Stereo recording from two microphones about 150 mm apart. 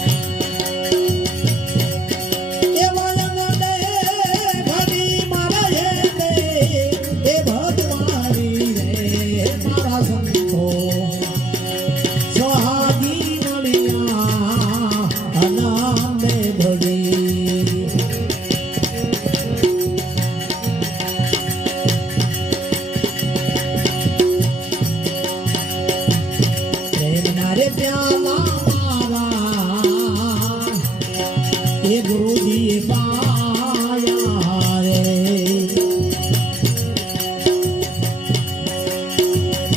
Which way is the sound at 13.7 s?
60° right (ahead or behind).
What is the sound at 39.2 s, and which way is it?
Music, 60° right (ahead or behind).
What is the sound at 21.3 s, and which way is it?
Music, 55° right (ahead or behind).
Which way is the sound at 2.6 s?
65° right (ahead or behind).